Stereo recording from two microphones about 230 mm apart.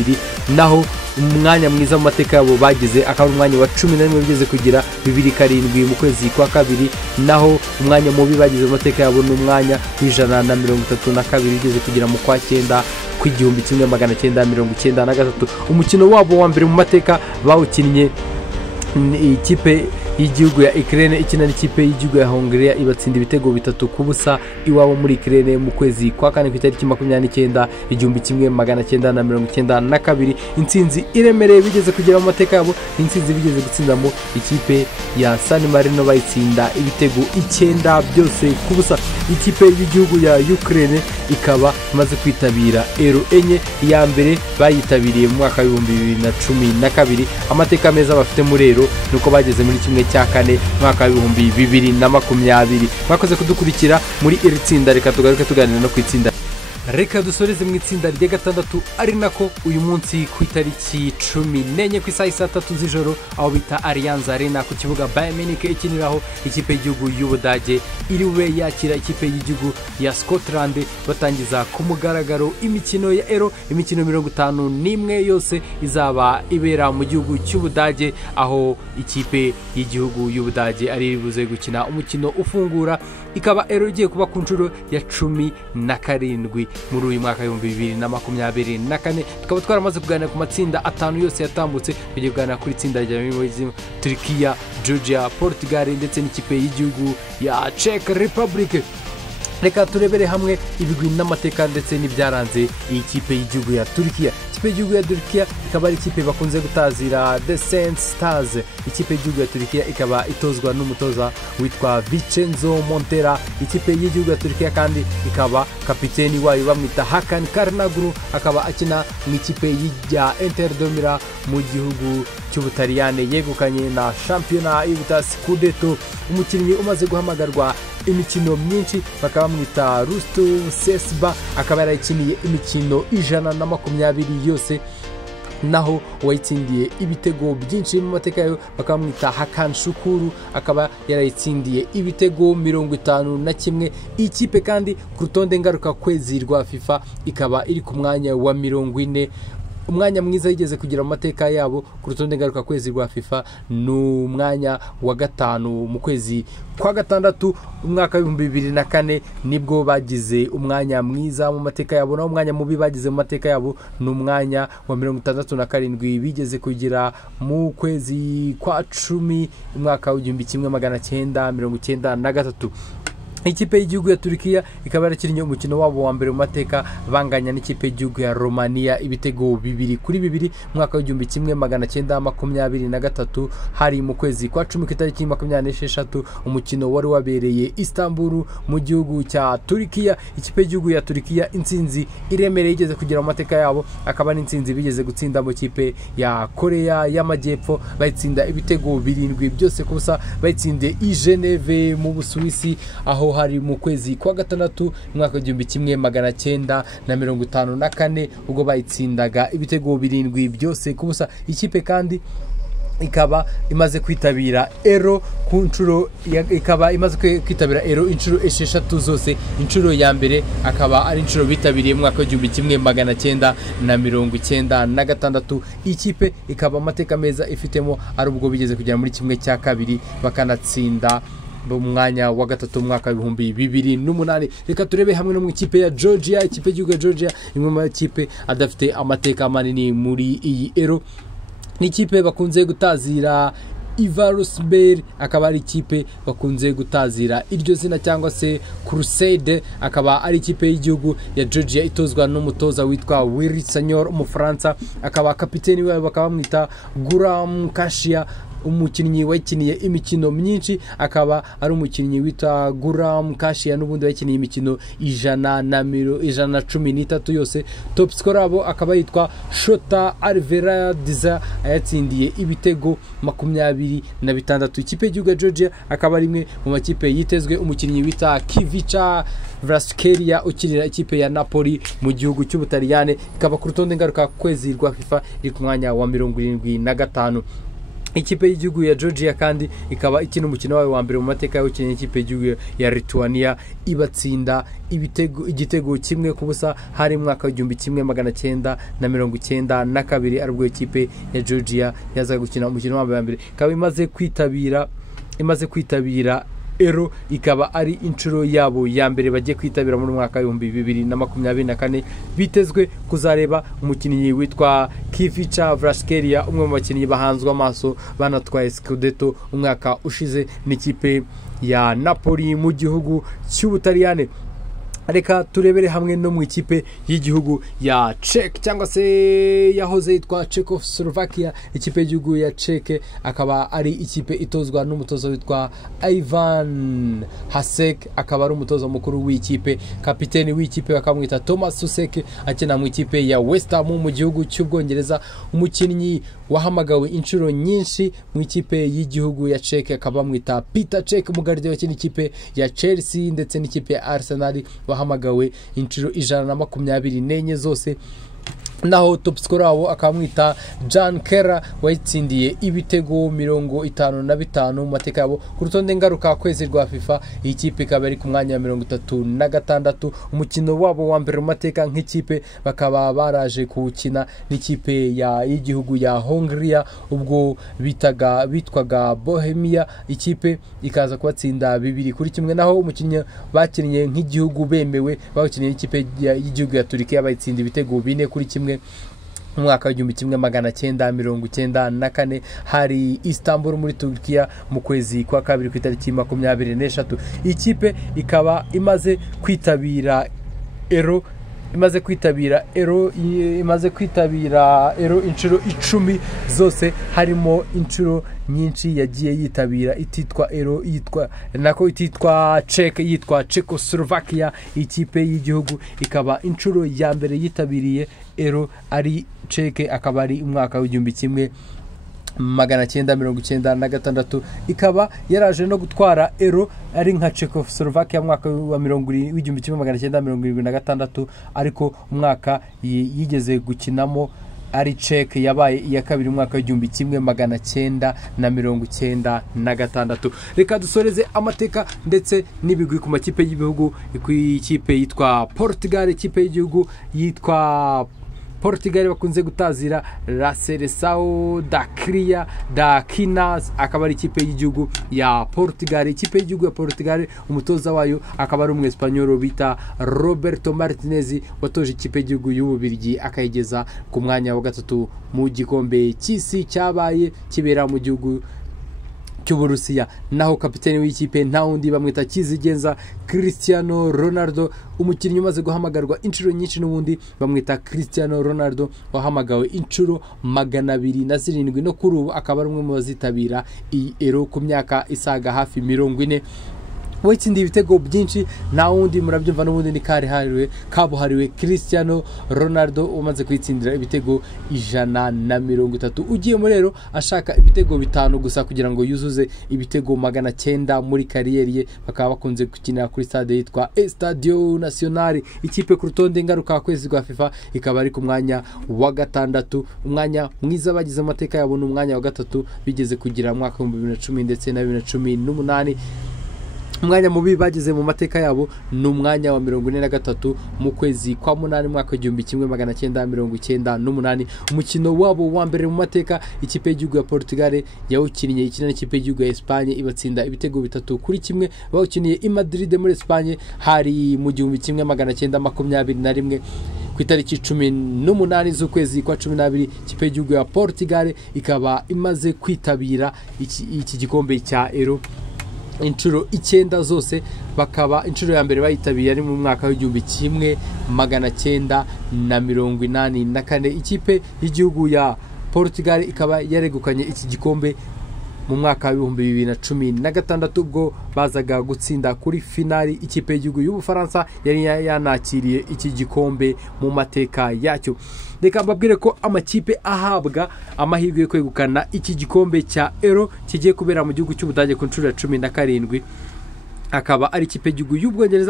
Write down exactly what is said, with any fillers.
naho umwanya mwiza mu mateka yabo bagize akaba umwanya wa cumi na rimwe bigeze kugira bibiri karindwi mu kwezi kwa kabiri, naho umwanya mubi bagize mu mateka yabo n'umwanya w'ijana na mirongo itatu na kabiri bigeze kugira mu kwa cyenda kw'igihumbi kimwe magana cyenda mirongo icyenda na gatatu. Umukino wabo wa mbere mu mateka bawukinnye ikipe y'igihugu ya Ukraine ikina n'ikipe y'igihugu ya Hungary ibatsinda ibitego bitatu ku busa iwabo muri Ukraine mu kwezi kwa kane ku itariki makumyabiri n'icyenda igihumbi kimwe magana cyenda na mirongo icyenda na kabiri. Intsinzi iremereye bigeze kugira mu mateka yabo, intsinzi bigeze gutsindamo ikipe ya San Marino bayitsinda ibitego icyenda byose ku busa. Ikipe y'igihugu ya Ukraine ikaba imaze kwitabira Euro enye, ya mbere bayitabiriye mu mwaka w'ibihumbi bibiri na cumi na kabiri. Amateka meza bafite muri Euro nuko bageze muri kimwe cya kane mwaka w'ibihumbi bibiri na makumyabiri. Mwakoze kudukurikira muri iri tsinda, reka tugaruke tuganira no kwitsinda. Reka dusoreze mu itsinda rya gatandatu ari nako uyu munsi ku itariki cumi n'enye ku isaha saa tatu z'ijoro aho bita Allianz Arena ku kibuga Bayern Munich ikiniraho ikipe y'igihugu y'Ubudage iri bube yakira ikipe y'igihugu ya Scotland batangiza ku mugaragaro imikino ya Euro. Imikino mirongo itanu n'imwe yose izaba ibera mu gihugu cy'Ubudage, aho ikipe y'igihugu y'Ubudage ari buze gukina umukino ufungura. Ikaba Euro igiye kuba ku nshuro ya cumi na karindwi muri uyu mwaka w'ibihumbi bibiri na makumyabiri na kane. Tukaba twaramaze kuganira ku matsinda atanu yose yatambutse, tugiye kuganira kuri itsinda rya Turkiya, Georgia, Portugal ndetse n'ikipe y'igihugu ya Czech Republic. Reka turebere hamwe ibigwi n'amateka ndetse n'ibyaranze iyi kipe y'igihugu ya Turkiya. Ikipe y'igihugu ya Turkiya ikaba ari ikipe bakunze gutazira The Saint Stars. Ikipe y'igihugu ya Turkiya ikaba itozwa n'umutoza witwa Vincenzo Montella. Ikipe y'igihugu ya Turkiya kandi ikaba kapiteni wayo bamwita Hakan Karnaglu, akaba akina mu ikipe ya Inter de Milan mu gihugu cy'Ubutaliyani yegukanye na shampiyona y'Ubutaliyani Scudetto. Umukinnyi umaze guhamagarwa imikino myinshi bakaba bamwita Rustu Sesba, akaba yarakiniye imikino ijana na makumyabiri yose, naho uwayitsindiye ibitego byinshi mu mateka yayo bakaba bamwita Hakan Shukuru, akaba yarayitsindiye ibitego mirongo itanu na kimwe. Ikipe kandi ku rutonde ngaruka kwezi rwa FIFA ikaba iri ku mwanya wa mirongo ine, umwanya mwiza yigeze kugira mu mateka yabo ku rutonde ngaruka kwezi rwa FIFA. n'umwanya wa gatanu mu kwezi kwa gatandatu umwaka w'ibihumbi bibiri na kane nibwo bagize umwanya mwiza mu mateka yabo, naho umwanya mubi bagize mu mateka yabo n'umwanya wa mirongo itandatu na karindwi bigeze kugira mu kwezi kwa cumi umwaka w'igihumbi kimwe magana cyenda mirongo icyenda na gatatu. Ikipe y'igihugu ya Turkiya ikaba yarakinnye umukino wabo wa mbere mu mateka banganya n'ikipe y'igihugu ya Romania ibitego bibiri kuri bibiri mwaka w'igihumbi kimwe magana cyenda makumyabiri na gatatu hari mu kwezi kwa cumi ku itariki makumyabiri n'esheshatu. Umukino wari wabereye Istanbul mu gihugu cya Turkiya. Ikipe y'igihugu ya Turkiya intsinzi iremereye igeze kugira mu mateka yabo akaba n'intsinzi bigeze gutsinda mu kipe ya Korea y'Amajyepfo bayitsinda ibitego birindwi byose ku busa, bayitsinde i Geneve mu Busuwisi aho hari mu kwezi kwa gatandatu mwaka w'igihumbi kimwe magana cyenda na mirongo itanu na kane ubwo bayitsindaga ibitego birindwi byose ku busa. Ikipe kandi ikaba imaze kwitabira Euro ku nshuro ikaba imaze kwitabira Euro inshuro esheshatu zose. Inshuro ya mbere akaba ari inshuro bitabiriye mwaka w'igihumbi kimwe magana cyenda na mirongo icyenda na gatandatu. Ikipe ikaba amateka meza ifitemo ari ubwo bigeze kugera muri kimwe cya kabiri bakanatsinda mu mwanya wa gatatu mwaka w'ibihumbi bibiri n'umunani. Reka turebe hamwe no mu ikipe ya Georgia. Ikipe y'igihugu ya Georgia imwe mu makipe adafite amateka manini muri iyi Euro, ni ikipe bakunze gutazira Ivarusber, akaba ari ikipe bakunze gutazira iryo zina cyangwa se Crusade, akaba ari ikipe y'igihugu ya Georgia itozwa n'umutoza witwa Willy Sanyol umufaransa, akaba kapiteni wayo bakaba bamwita Guram Kashia. Umukinnyi wakiniye imikino myinshi akaba ari umukinnyi wita Guram Kashia n'ubundi wakiniye imikino ijana na miro ijana na cumi n'itatu yose. Top scorer abo akaba yitwa Shota Alvaradiza ayatsindiye ibitego makumyabiri na bitandatu. Ikipe y'igihugu ya Georgia akaba ari imwe mu makipe yitezwe umukinnyi wita Kivica Vraskelia ukinira ikipe ya Napoli mu gihugu cy'Ubutaliyane, ikaba ku rutonde ngaruka kwezi rwa FIFA iri ku mwanya wa mirongo irindwi na gatanu. Ikipe y'igihugu ya Georgia kandi ikaba ikina umukino wayo wa mbere mu mateka yo gukina ikipe y'igihugu ya Lithuania ibatsinda ibitego igitego kimwe ku busa hari mu mwaka w'igihumbi kimwe magana cyenda na mirongo icyenda na kabiri aribwo ikipe ya Georgia yaza gukina umukino wa mbere ikaba imaze kwitabira imaze kwitabira Ero ikaba ari inshuro yabo ya mbere bagiye kwitabira muri mwaka w'ibihumbi bibiri na makumyabiri na kane. Bitezwe kuzareba umukinnyi witwa Kivica Kvaratskhelia, umwe mu bakinnyi bahanzwe amaso banatwaye Scudetto umwaka ushize n'ikipe ya Napoli mu gihugu cy'Ubutaliyani. Reka turebere hamwe no mu ikipe y'igihugu ya Czech cyangwa se yahoze yitwa Czechoslovakia. Ikipe y'igihugu ya Czech akaba ari ikipe itozwa n'umutozo witwa Ivan Hasek, akaba ari umutozo mukuru w'ikipe. Kapiteni w'ikipe bakamwita Thomas Susek, akina mu ikipe ya West Ham mu gihugu cy'Ubwongereza. Umukinnyi wahamagawe inshuro nyinshi mu ikipe y'igihugu ya Czech akaba mwita Peter Cech, umugaride wakina ikipe ya Chelsea ndetse n'ikipe ya Arsenal wahamagawe inshuro ijana na makumyabiri n'enye zose. Naho top scorer wabo akamwita Jan Kera, wayitsindiye ibitego mirongo itanu na bitanu mu mateka yabo. Ku rutonde ngaruka kwezi rwa FIFA iyi kipe ikaba ari ku mwanya wa mirongo itatu na gatandatu. Umukino wabo wa mbere mu mateka nk'ikipe bakaba baraje kuwukina n'ikipe ya y'igihugu ya Hungria, ubwo bitaga bitwaga Bohemia. Ikipe ikaza kubatsinda bibiri kuri kimwe. Naho umukinnyi bakinnye nk'igihugu bemewe bakinnye n'ikipe y'igihugu ya Turkiya bayitsinda ibitego bine kuri kimwe. Mwaka w'igihumbi kimwe magana cyenda mirongo icyenda na kane hari Istanbul muri Turkiya mu kwezi kwa kabiri ku itariki makumyabiri n'eshatu. Ikipe ikaba imaze kwitabira Ero imaze kwitabira Ero imaze kwitabira Ero inshuro icumi zose, harimo inshuro nyinshi yagiye yitabira ititwa Ero yitwa nako ititwa Czech yitwa Czechoslovakia. Ikipe y'igihugu ikaba inshuro ya mbere yitabiriye Ero ari Czech, akaba ari umwaka w'igihumbi kimwe magana cyenda mirongo icyenda na gatandatu. Ikaba yaraje no gutwara Ero ari nka Czechoslovakia mwaka wa w'igihumbi kimwe magana cyenda mirongo irindwi na gatandatu, ariko umwaka yigeze gukinamo ari Czech yabaye iya kabiri mwaka w'igihumbi kimwe magana cyenda na mirongo icyenda na gatandatu. Reka dusoreze amateka ndetse n'ibigwi ku makipe y'ibihugu. Ikipe yitwa Portugal, ikipe y'igihugu yitwa Portugal bakunze gutazira La Seleção da Cria da Quinas, akaba ari ikipe y'igihugu ya Portugal. Ikipe y'igihugu ya Portugal umutoza wayo akaba ari umwespanyol bita Roberto Martinez, watoje ikipe y'igihugu y'Ububirigi akayigeza ku mwanya wa gatatu mu gikombe cy'isi cyabaye kibera mu gihugu cy'Uburusiya. Naho kapiteni w'ikipe nta wundi bamwita Kizigenza Cristiano Ronaldo, umukinnyi umaze guhamagarwa inshuro nyinshi n'ubundi bamwita Cristiano Ronaldo, wahamagawe inshuro magana abiri na zirindwi, no kuri ubu akaba ari umwe mu bazitabira iyi Ero ku myaka isaga hafi mirongo ine. Witsindiye ibitego byinshi nta wundi murabyumva n'ubundi ni kare hariwe kabuhariwe Cristiano Ronaldo, umaze kwitsindira ibitego ijana na mirongo itatu. Ugiye muri Ero ashaka ibitego bitanu gusa kugira ngo yuzuze ibitego magana cyenda muri kariyeri ye. Bakaba bakunze gukina kuri stade yitwa Estadio Nacional. Ikipe ku rutonde ngaruka kwezi rwa FIFA ikaba ari ku mwanya wa gatandatu. Umwanya mwiza bagize amateka yabo n'umwanya wa gatatu bigeze kugira mwaka wa bibiri na cumi ndetse na bibiri na cumi n'umunani. Umwanya mubi bagize mu mateka yabo n'umwanya wa mirongo ine na gatatu mu kwezi kwa munani mwaka w'igihumbi kimwe magana cyenda mirongo icyenda n'umunani. Umukino wabo wa mbere mu mateka ikipe y'igihugu ya Portugal yawukinnye ikina n'ikipe y'igihugu ya Espagne ibatsinda ibitego bitatu kuri kimwe. Bawukiniye i Madrid muri Espagne hari mu gihumbi kimwe magana cyenda makumyabiri na rimwe ku itariki cumi n'umunani z'ukwezi kwa cumi n'abiri. Ikipe y'igihugu ya Portugal ikaba imaze kwitabira iki, iki gikombe cya Ero inshuro icyenda zose. Bakaba inshuro ya mbere bayitabiye ari mu mwaka w'igihumbi kimwe magana cyenda na mirongo inani na kane. Ikipe y'igihugu ya Portugal ikaba yaregukanye iki gikombe mu mwaka w'ibihumbi bibiri na cumi na gatandatu ubwo bazaga gutsinda kuri finali ikipe y'igihugu y'Ubufaransa yari yanakiriye iki gikombe mu mateka yacyo. Reka mbabwire ko amakipe ahabwa amahirwe yo kwegukana iki gikombe cya Ero kigiye kubera mu gihugu cy'Ubudage ku nshuro ya cumi na karindwi akaba ari ikipe y'igihugu y'Ubwongereza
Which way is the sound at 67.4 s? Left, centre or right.
Centre.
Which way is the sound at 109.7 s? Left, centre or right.
Centre.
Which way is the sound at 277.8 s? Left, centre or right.
Right.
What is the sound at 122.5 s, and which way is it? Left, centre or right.
Speech, centre.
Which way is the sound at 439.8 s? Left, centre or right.
Centre.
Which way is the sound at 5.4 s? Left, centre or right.
Centre.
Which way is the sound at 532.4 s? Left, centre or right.
Right.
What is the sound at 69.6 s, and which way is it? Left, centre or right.
Speech, centre.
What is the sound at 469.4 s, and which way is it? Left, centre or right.
Speech, centre.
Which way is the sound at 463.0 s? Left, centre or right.
Centre.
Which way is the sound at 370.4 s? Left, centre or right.
Centre.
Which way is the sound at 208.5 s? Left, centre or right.
Centre.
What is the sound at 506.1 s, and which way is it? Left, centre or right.
Speech, right.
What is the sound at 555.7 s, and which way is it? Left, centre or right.
Speech, centre.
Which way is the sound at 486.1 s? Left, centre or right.
Centre.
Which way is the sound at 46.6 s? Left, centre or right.
Centre.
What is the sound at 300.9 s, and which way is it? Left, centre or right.
Speech, centre.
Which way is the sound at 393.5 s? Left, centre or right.
Centre.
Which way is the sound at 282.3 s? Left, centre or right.
Centre.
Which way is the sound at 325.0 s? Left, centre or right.
Centre.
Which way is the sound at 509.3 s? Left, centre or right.
Centre.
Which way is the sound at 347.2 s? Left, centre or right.
Right.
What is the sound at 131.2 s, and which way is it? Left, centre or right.
Speech, centre.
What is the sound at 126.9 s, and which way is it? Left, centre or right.
Speech, centre.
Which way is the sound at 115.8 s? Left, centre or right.
Centre.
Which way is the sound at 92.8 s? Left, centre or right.
Centre.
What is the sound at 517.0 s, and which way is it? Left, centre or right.
Speech, centre.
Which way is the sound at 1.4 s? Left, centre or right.
Centre.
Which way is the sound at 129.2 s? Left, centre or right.
Centre.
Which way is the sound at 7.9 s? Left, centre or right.
Centre.